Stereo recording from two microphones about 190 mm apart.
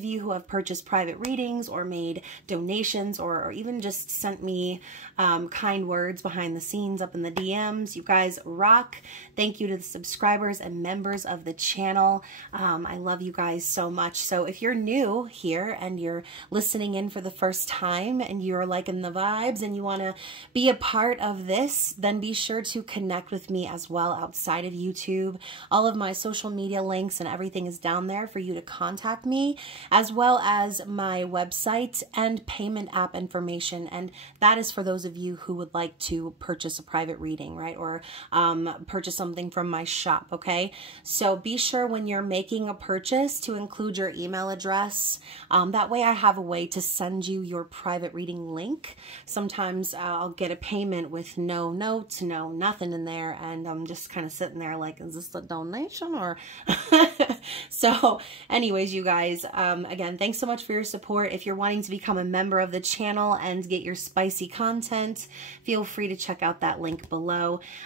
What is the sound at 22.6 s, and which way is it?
Speech, 25° right (ahead or behind).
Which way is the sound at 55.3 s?
20° right (ahead or behind).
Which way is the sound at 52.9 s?
25° right (ahead or behind).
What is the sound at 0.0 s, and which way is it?
Speech, 40° right (ahead or behind).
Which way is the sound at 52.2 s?
35° right (ahead or behind).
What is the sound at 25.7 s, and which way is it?
Speech, 25° right (ahead or behind).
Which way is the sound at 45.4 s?
35° right (ahead or behind).